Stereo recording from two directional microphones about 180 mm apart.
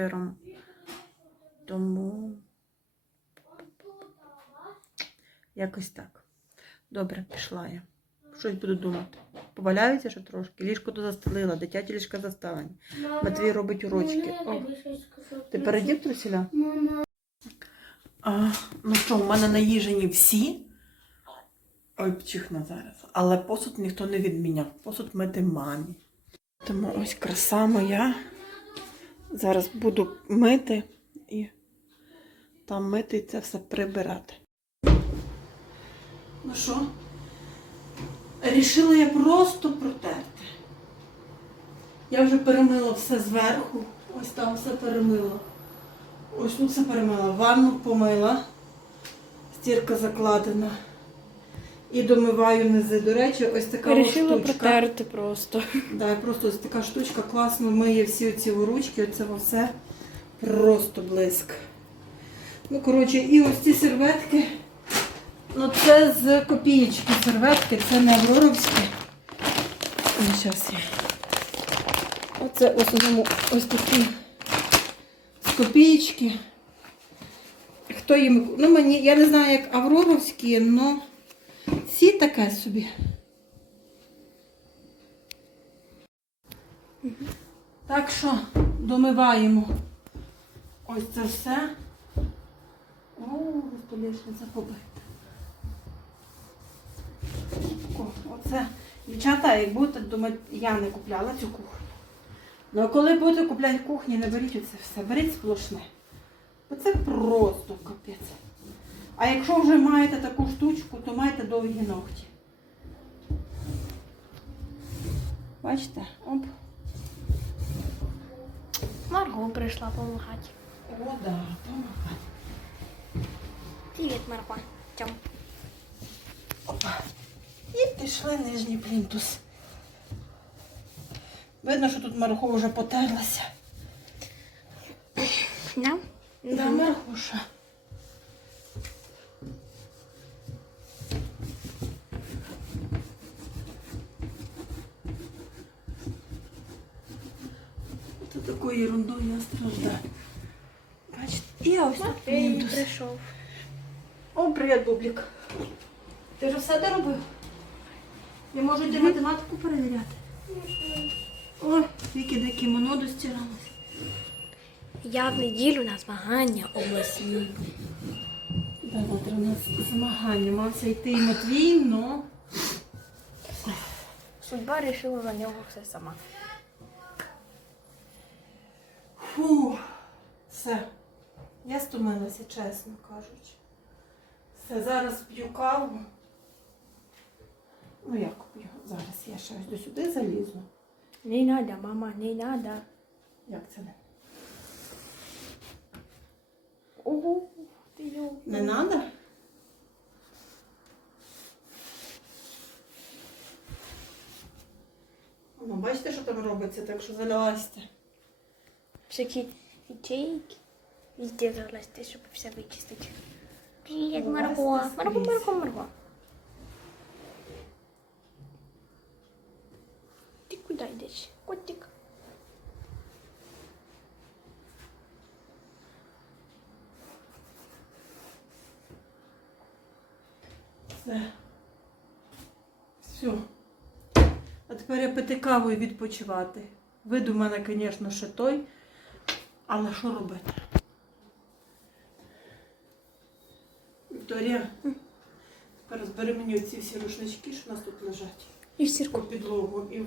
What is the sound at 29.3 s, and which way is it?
Speech, centre (ahead or behind).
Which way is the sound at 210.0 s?
30° right (ahead or behind).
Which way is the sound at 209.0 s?
Centre (ahead or behind).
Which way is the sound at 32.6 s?
Centre (ahead or behind).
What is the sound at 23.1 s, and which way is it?
Speech, centre (ahead or behind).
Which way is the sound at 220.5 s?
5° right (ahead or behind).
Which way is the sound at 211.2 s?
15° right (ahead or behind).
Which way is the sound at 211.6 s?
Centre (ahead or behind).